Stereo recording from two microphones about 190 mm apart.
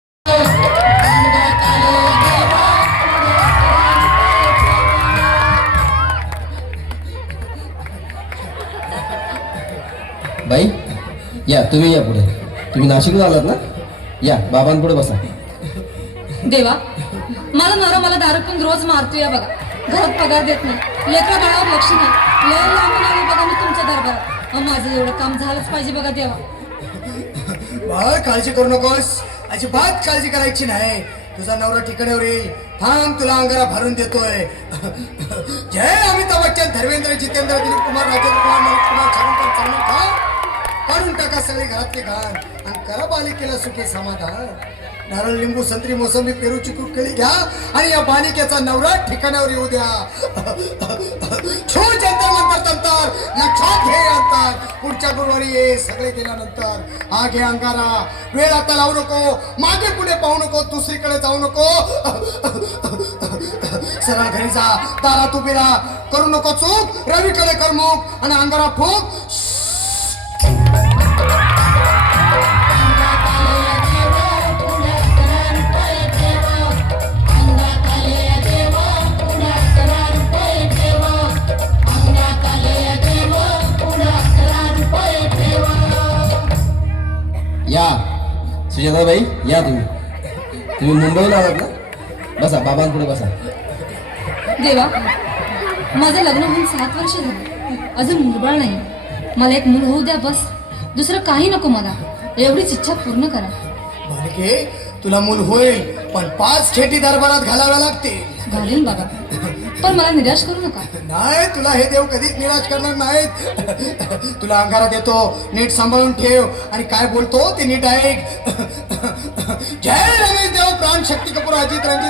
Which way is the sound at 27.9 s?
30° left (ahead or behind).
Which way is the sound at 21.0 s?
30° left (ahead or behind).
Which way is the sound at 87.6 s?
30° left (ahead or behind).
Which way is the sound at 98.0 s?
25° left (ahead or behind).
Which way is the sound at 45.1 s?
30° left (ahead or behind).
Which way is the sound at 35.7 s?
30° left (ahead or behind).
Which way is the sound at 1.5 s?
30° left (ahead or behind).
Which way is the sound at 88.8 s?
30° left (ahead or behind).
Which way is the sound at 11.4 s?
30° left (ahead or behind).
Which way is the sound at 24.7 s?
30° left (ahead or behind).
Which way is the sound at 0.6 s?
55° left (ahead or behind).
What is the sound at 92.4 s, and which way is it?
A woman's voice, 25° left (ahead or behind).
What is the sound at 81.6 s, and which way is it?
Music, 30° left (ahead or behind).